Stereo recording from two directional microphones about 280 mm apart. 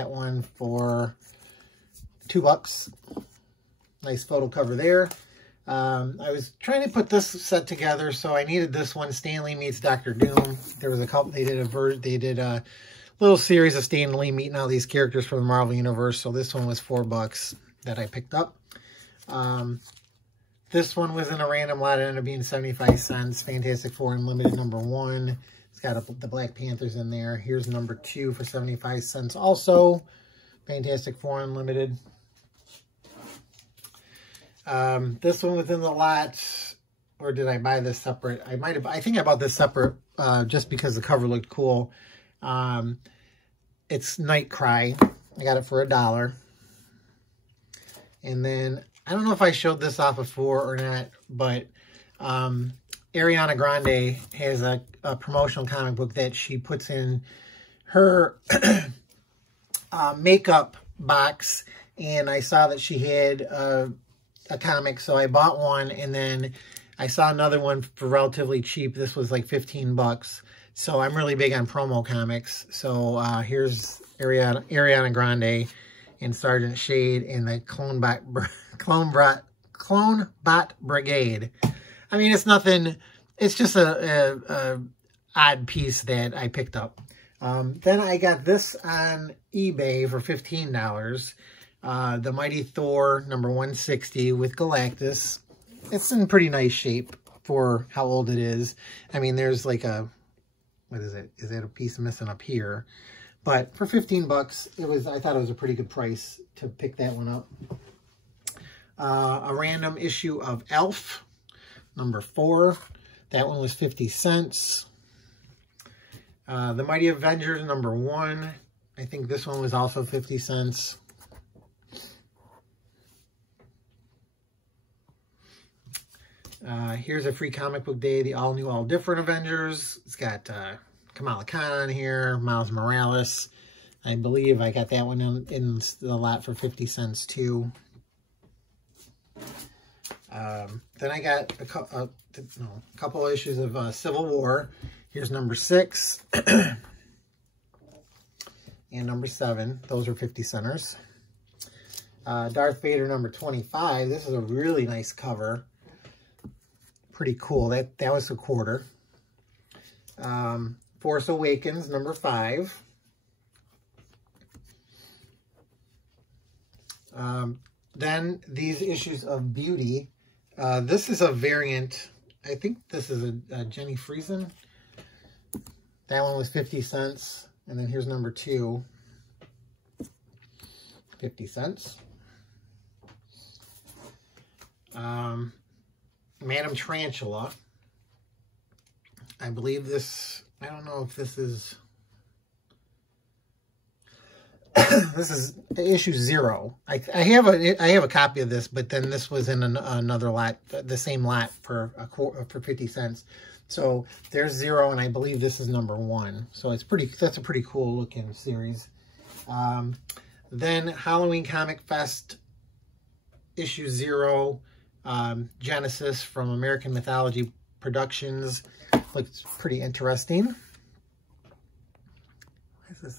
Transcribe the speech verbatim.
That one for two bucks. Nice photo cover there. Um, I was trying to put this set together, so I needed this one, Stan Lee Meets Doctor Doom. There was a couple, they did a ver they did a little series of Stan Lee meeting all these characters from the Marvel Universe, so this one was four bucks that I picked up. Um, this one was in a random lot. It ended up being seventy-five cents. Fantastic Four Unlimited number one. It's got a, the Black Panthers in there. Here's number two for seventy-five cents also. Fantastic Four Unlimited. Um, this one was in the lot, or did I buy this separate? I might have, I think I bought this separate, uh, just because the cover looked cool. Um, it's Nightcry. I got it for a dollar. And then, I don't know if I showed this off before or not, but, um, Ariana Grande has a, a promotional comic book that she puts in her, uh, makeup box. And I saw that she had, uh, a comic, so I bought one, and then I saw another one for relatively cheap. This was like fifteen bucks. So I'm really big on promo comics. So uh, here's Ariana, Ariana Grande and Sergeant Shade in the Clone Bot, Clone Bot, Clone Bot Brigade. I mean, it's nothing. It's just a, a, a odd piece that I picked up. Um, then I got this on eBay for fifteen dollars. Uh, the Mighty Thor number one sixty with Galactus. It's in pretty nice shape for how old it is. I mean, there's like a, what is it? Is that a piece missing up here? But for fifteen bucks, it was, I thought it was a pretty good price to pick that one up. Uh, a random issue of Elf, number four. That one was fifty cents. Uh, the Mighty Avengers, number one. I think this one was also fifty cents. Uh, here's a free comic book day, the all new, all different Avengers. It's got uh, Kamala Khan on here, Miles Morales. I believe I got that one in, in the lot for fifty cents too. Um, then I got a, a, no, a couple issues of uh, Civil War. Here's number six and number seven. Those are fifty centers. Uh, Darth Vader number twenty-five. This is a really nice cover. Pretty cool. That that was a quarter. Um, Force Awakens number five. Um, then these issues of Beauty. Uh, this is a variant. I think this is a, a Jenny Friesen. That one was fifty cents. And then here's number two. fifty cents. Um... Madame Tarantula. I believe this, I don't know if this is, this is issue zero. I, I have a, I have a copy of this, but then this was in an, another lot, the same lot for a for fifty cents. So there's zero, and I believe this is number one. So it's pretty, that's a pretty cool looking series. Um, then Halloween Comic Fest issue zero. Um, Genesis from American Mythology Productions. Looks pretty interesting. What is this?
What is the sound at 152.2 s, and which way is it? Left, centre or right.
Speech, centre.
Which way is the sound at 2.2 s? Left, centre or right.
Centre.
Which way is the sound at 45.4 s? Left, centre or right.
Centre.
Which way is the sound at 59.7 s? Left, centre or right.
Centre.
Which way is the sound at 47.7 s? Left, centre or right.
Centre.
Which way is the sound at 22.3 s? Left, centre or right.
Centre.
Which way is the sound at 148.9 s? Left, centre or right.
Centre.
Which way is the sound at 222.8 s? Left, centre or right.
Centre.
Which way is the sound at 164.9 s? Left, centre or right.
Centre.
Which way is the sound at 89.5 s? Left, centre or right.
Centre.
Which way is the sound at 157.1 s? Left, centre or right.
Centre.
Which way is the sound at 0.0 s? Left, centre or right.
Centre.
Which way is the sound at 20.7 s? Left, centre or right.
Centre.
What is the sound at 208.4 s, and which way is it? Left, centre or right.
Speech, centre.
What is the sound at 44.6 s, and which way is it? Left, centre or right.
Chopping, centre.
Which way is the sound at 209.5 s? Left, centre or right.
Centre.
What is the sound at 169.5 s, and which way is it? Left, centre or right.
Speech, centre.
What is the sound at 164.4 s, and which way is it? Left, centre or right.
Wood, centre.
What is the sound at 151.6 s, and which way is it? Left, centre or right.
Shuffling cards, centre.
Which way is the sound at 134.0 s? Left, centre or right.
Left.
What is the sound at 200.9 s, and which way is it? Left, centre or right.
Speech, centre.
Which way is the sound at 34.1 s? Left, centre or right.
Centre.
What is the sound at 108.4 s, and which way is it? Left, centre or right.
Speech, centre.